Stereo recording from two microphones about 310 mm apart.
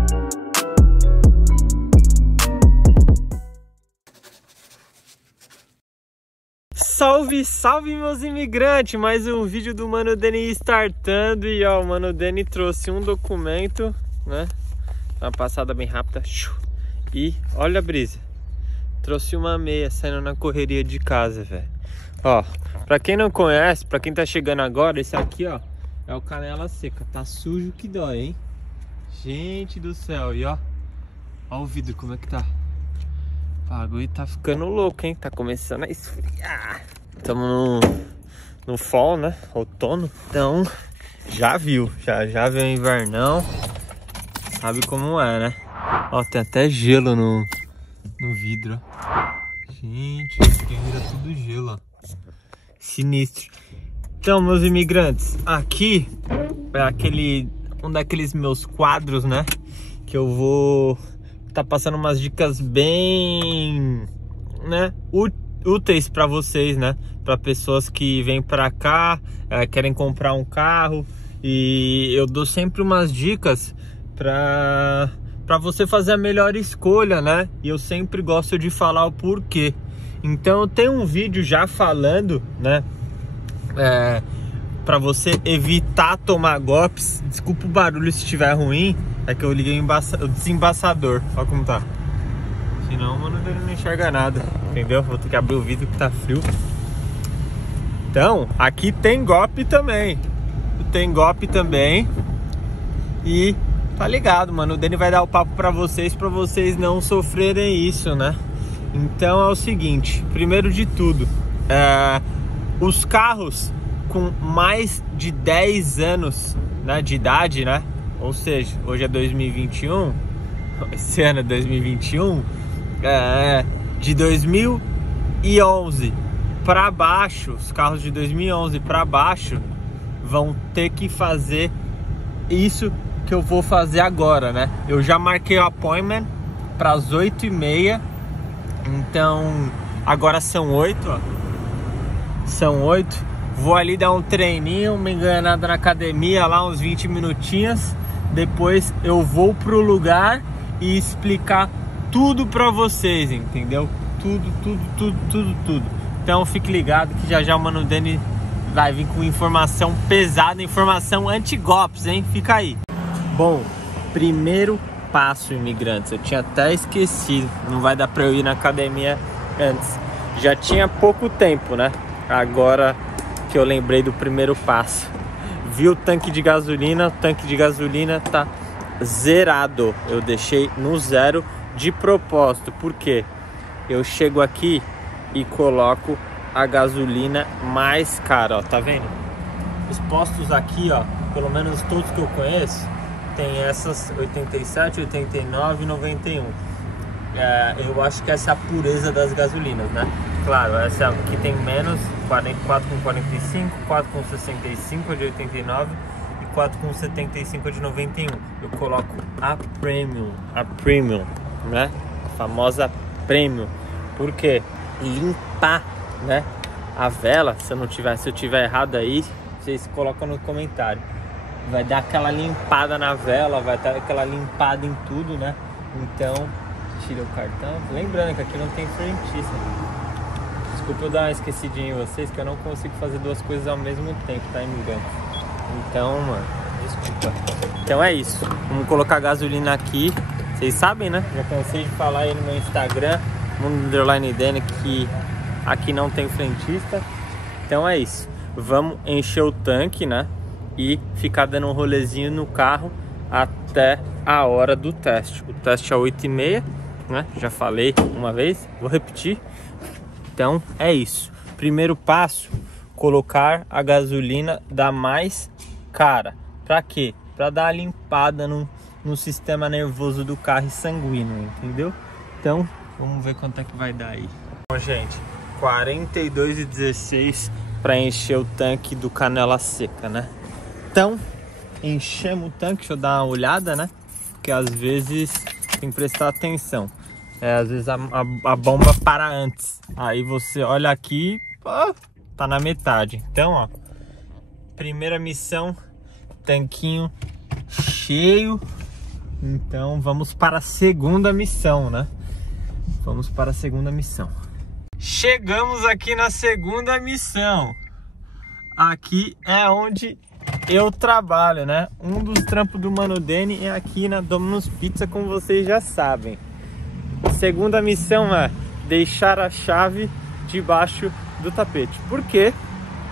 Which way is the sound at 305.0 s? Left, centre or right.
Centre.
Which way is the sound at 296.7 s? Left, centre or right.
Centre.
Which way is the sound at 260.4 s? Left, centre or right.
Centre.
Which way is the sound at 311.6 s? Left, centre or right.
Centre.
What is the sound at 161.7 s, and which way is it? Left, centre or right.
Speech, centre.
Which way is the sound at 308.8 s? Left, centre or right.
Centre.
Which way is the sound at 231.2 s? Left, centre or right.
Centre.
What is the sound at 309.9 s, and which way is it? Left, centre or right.
Speech, right.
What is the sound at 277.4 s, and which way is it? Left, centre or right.
Speech, centre.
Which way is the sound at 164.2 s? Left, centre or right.
Centre.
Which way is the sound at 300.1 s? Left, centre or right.
Centre.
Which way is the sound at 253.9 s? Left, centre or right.
Centre.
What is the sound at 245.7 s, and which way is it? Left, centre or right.
A man's voice, centre.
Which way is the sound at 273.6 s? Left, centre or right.
Centre.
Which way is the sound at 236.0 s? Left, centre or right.
Centre.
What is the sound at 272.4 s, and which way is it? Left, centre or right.
Speech, centre.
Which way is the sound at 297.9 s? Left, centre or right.
Centre.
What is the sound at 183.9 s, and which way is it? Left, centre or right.
Speech, centre.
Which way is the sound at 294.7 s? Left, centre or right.
Centre.